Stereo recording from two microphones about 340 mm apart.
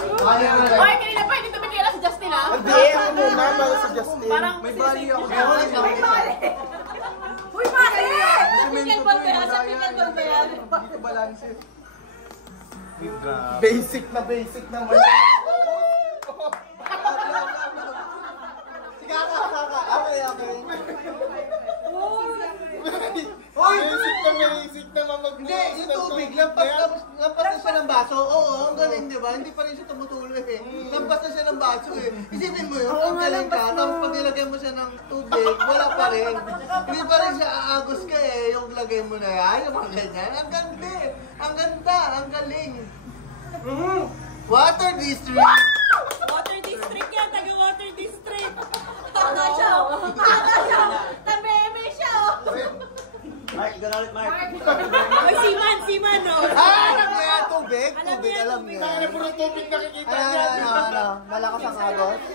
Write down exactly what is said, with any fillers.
Oy, kanina pa, hindi tumitira si Justin ah. Hindi, ako muna para si Justin. May bali ako. May bali. Uy, bakit? Sa pickle ball ba yan? Sa pickle ball ba yan? Balance. Basic na basic naman. Sige, kaka, kaka. Okay, okay. Basic na basic naman mag-blow. Hindi, yung tubig. Lampas na siya ng baso. Oo, ang galing diba? Hindi pa rin siya tumutuloy eh. Lampas na siya ng baso eh. Isipin mo yun, ang galing ka. Tapos pag nilagay mo siya ng tubig, wala pa rin. Hindi pa rin siya aagos ka eh. Yung lagay mo na yan, yung mga ganyan. Ang ganda eh. Ang ganda, ang galing. Water District. Water District yan, taga Water District. Taga siya. Taga siya. Tabeme siya. Mark, gano'n ulit, Mark. Ay, Siman, Siman, no? Ah, alam mo yan, tubig? Tubig, alam niya. Alam mo yung tubig nakikita niya. Ano, ano, malakas ang agos.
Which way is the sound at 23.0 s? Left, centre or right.
Centre.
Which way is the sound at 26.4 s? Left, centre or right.
Left.